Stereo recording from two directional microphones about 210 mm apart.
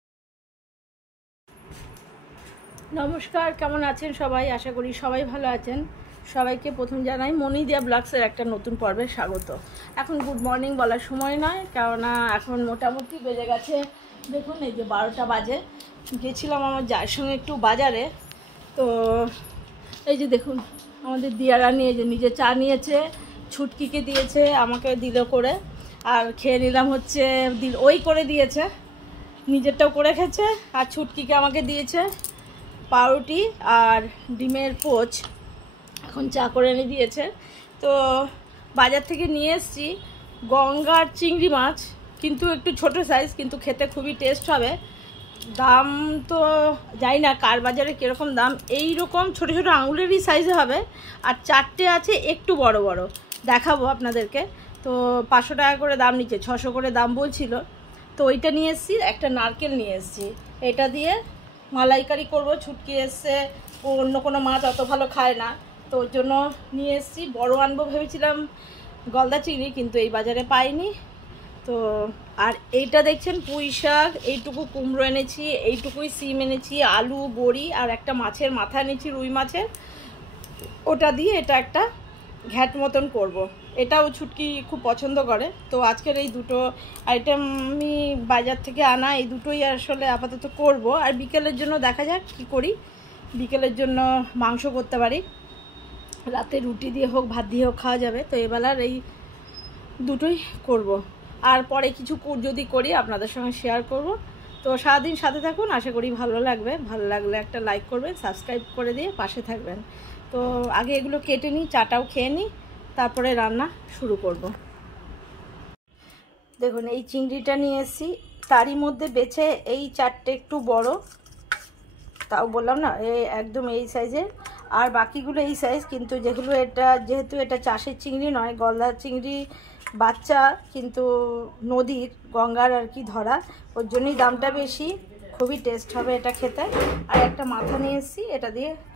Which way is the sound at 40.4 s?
10° left (ahead or behind).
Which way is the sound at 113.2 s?
10° left (ahead or behind).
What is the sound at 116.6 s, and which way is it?
A woman's voice, 15° left (ahead or behind).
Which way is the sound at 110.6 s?
10° left (ahead or behind).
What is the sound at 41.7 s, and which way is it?
A woman's voice, 40° left (ahead or behind).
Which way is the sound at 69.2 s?
40° left (ahead or behind).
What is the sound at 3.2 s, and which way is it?
A woman's voice, 5° left (ahead or behind).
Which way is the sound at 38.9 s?
40° left (ahead or behind).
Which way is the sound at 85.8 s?
45° left (ahead or behind).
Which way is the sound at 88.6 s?
40° left (ahead or behind).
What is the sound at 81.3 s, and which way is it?
A woman's voice, 10° left (ahead or behind).